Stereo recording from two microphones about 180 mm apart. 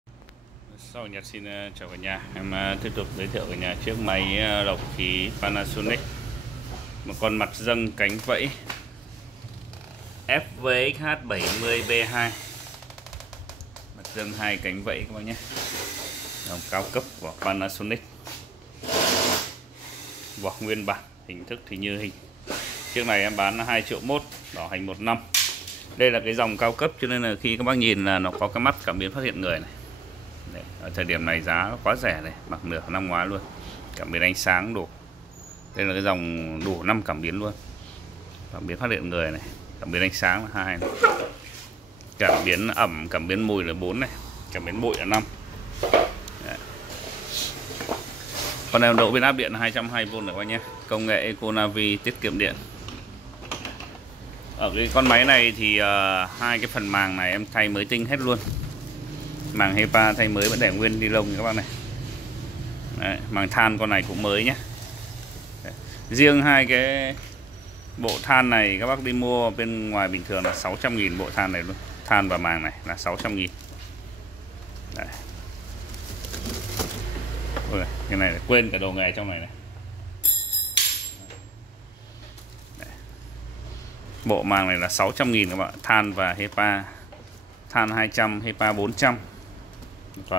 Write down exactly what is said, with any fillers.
Sau Nhật xin chào cả nhà. Em tiếp tục giới thiệu cả nhà chiếc máy lọc khí Panasonic, một con mặt dâng cánh vẫy F V X H bảy mươi B hai, mặt dâng hai cánh vẫy các bác nhé, dòng cao cấp của Panasonic. Vỏ nguyên bản, hình thức thì như hình. Chiếc này em bán hai triệu mốt, đỏ hành một năm. Đây là cái dòng cao cấp cho nên là khi các bác nhìn là nó có cái mắt cảm biến phát hiện người này. Đấy, ở thời điểm này giá nó quá rẻ này, bằng nửa năm ngoái luôn. Cảm biến ánh sáng đủ. Đây là cái dòng đủ năm cảm biến luôn. Cảm biến phát hiện người này, cảm biến ánh sáng là hai này. Cảm biến ẩm, cảm biến mùi là bốn này, cảm biến bụi là năm. Đấy. Con này độ biến áp điện là hai trăm hai mươi vôn rồi các nhé. Công nghệ Econavi tiết kiệm điện. Ở cái con máy này thì uh, hai cái phần màng này em thay mới tinh hết luôn. Màng HEPA thay mới vẫn để nguyên ni lông các bạn này. Đấy, màng than con này cũng mới nhé. Đấy. Riêng hai cái bộ than này các bác đi mua bên ngoài bình thường là sáu trăm nghìn bộ than này luôn. Than và màng này là sáu trăm nghìn. Đấy. Ôi, cái này quên cả đồ nghề trong này này. Đấy. Bộ màng này là sáu trăm nghìn các bạn, than và HEPA. Than hai trăm, HEPA bốn trăm. Còn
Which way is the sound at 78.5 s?
30° left (ahead or behind).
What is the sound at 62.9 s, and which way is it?
Speech, 10° left (ahead or behind).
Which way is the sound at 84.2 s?
15° left (ahead or behind).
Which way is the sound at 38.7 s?
5° left (ahead or behind).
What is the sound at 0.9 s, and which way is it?
Speech, centre (ahead or behind).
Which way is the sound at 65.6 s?
15° left (ahead or behind).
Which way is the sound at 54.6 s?
30° left (ahead or behind).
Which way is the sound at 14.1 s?
Centre (ahead or behind).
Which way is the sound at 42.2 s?
Centre (ahead or behind).